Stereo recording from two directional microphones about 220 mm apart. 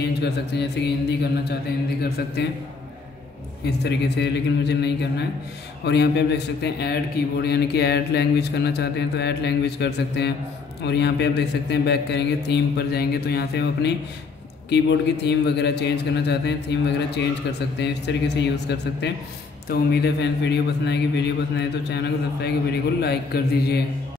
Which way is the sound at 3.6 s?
50° left (ahead or behind).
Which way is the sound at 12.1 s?
50° left (ahead or behind).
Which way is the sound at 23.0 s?
45° left (ahead or behind).